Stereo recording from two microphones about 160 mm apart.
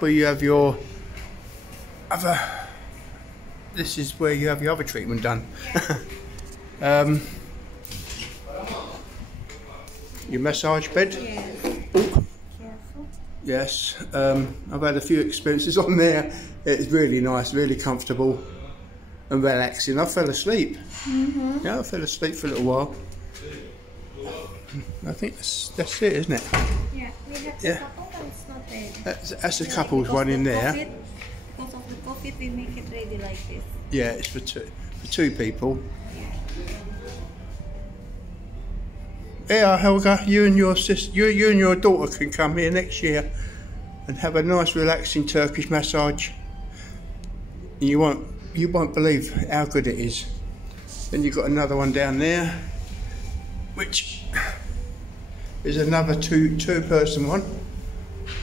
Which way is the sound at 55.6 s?
Centre (ahead or behind).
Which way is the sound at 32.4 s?
50° right (ahead or behind).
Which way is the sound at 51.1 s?
25° right (ahead or behind).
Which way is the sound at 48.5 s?
30° right (ahead or behind).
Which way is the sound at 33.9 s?
5° right (ahead or behind).